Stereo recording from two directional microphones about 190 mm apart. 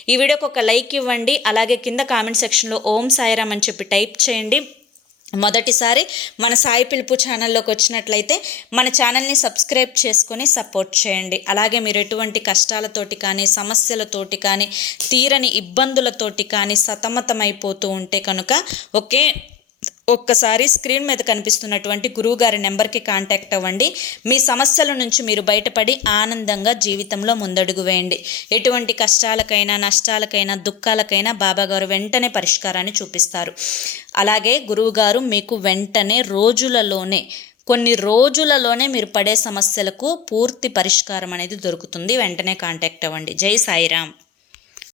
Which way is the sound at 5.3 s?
25° left (ahead or behind).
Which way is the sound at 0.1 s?
Centre (ahead or behind).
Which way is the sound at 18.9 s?
35° left (ahead or behind).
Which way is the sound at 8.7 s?
10° left (ahead or behind).